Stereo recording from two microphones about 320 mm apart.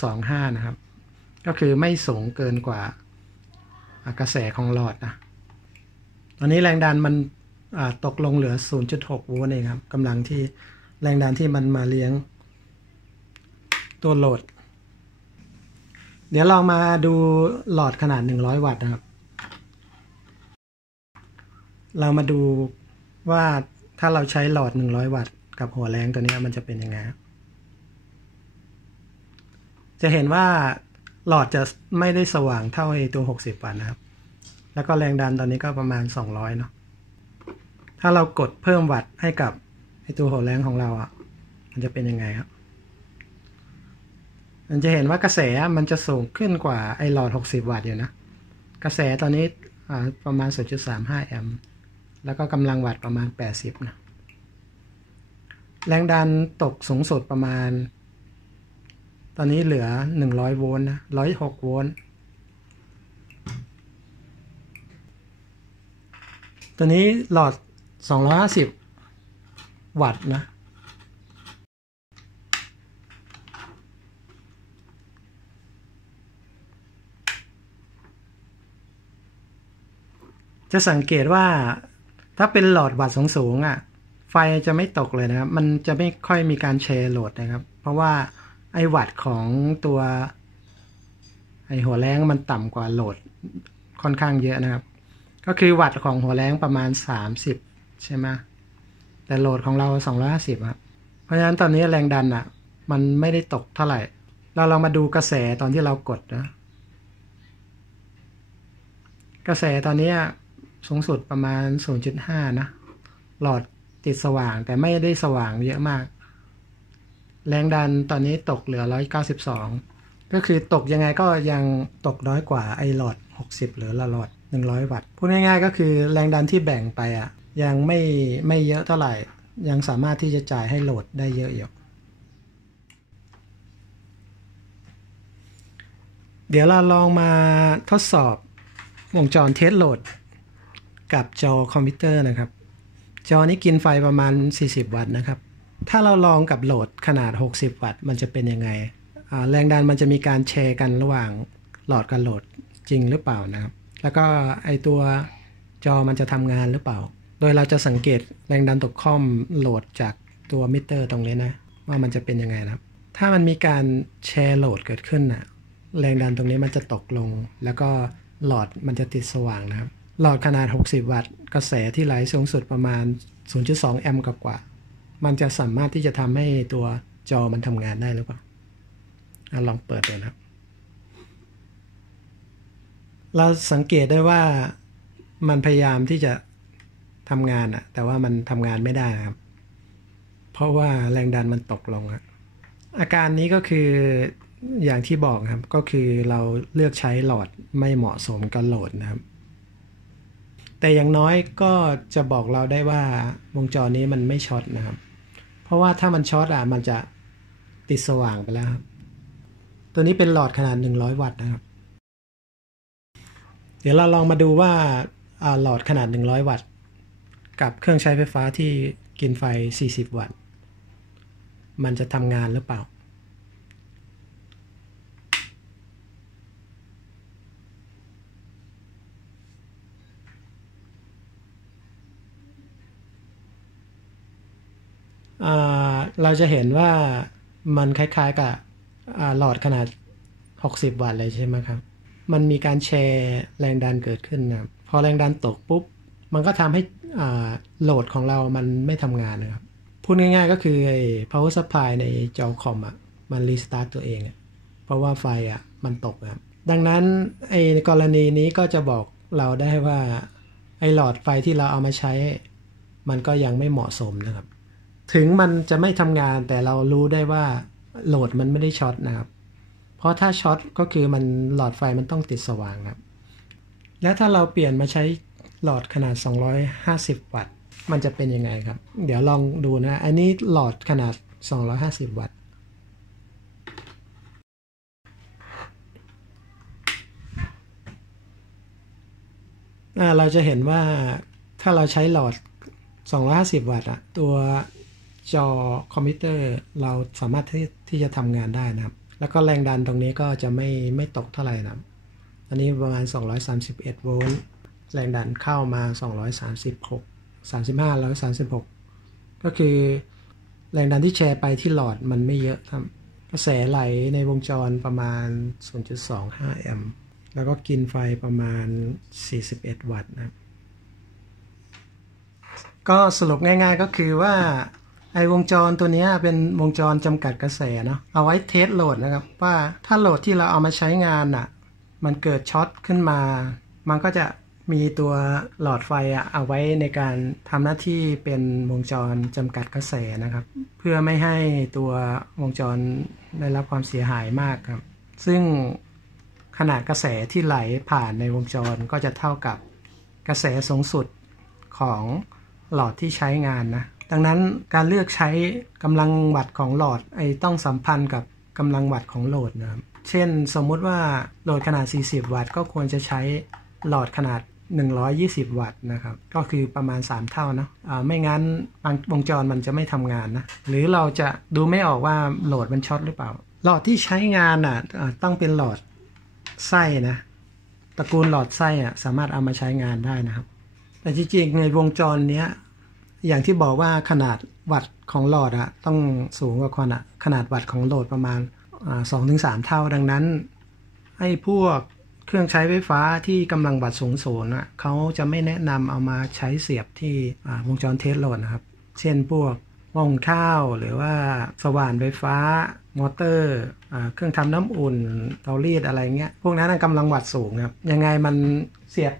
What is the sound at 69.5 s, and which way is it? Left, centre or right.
Writing, centre.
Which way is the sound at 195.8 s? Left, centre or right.
Right.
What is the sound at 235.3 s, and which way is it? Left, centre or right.
Speech, centre.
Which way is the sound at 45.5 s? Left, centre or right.
Centre.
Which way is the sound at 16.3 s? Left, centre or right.
Centre.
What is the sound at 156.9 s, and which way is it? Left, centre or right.
Speech, right.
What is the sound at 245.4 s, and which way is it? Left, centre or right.
Speech, right.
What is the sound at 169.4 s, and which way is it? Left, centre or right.
Speech, right.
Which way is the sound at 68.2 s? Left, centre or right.
Centre.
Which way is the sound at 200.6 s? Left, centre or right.
Right.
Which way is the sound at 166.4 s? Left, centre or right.
Right.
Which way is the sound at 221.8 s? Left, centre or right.
Right.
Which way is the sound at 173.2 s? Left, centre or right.
Right.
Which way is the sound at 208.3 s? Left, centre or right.
Right.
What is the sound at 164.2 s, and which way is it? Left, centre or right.
Speech, right.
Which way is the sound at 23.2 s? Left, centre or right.
Centre.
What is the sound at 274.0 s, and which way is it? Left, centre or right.
Speech, centre.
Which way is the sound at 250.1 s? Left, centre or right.
Centre.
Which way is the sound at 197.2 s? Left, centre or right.
Right.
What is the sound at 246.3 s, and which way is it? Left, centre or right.
Speech, centre.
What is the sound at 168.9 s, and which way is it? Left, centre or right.
Speech, right.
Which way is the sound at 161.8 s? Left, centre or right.
Right.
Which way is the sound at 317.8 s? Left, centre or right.
Right.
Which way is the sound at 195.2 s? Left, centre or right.
Right.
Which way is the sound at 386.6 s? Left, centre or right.
Centre.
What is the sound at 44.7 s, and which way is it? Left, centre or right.
A man's voice, centre.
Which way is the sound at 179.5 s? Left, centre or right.
Right.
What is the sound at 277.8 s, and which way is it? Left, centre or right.
Speech, centre.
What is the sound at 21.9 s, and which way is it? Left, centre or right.
Speech, centre.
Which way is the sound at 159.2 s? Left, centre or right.
Right.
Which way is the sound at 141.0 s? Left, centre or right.
Right.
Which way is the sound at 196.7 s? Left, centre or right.
Right.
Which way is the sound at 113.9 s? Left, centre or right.
Centre.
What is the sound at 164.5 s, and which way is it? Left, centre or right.
Speech, right.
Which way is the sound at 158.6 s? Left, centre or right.
Right.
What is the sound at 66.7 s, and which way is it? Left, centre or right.
Speech, centre.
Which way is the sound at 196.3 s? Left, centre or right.
Right.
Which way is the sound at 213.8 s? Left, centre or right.
Centre.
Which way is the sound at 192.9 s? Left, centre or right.
Right.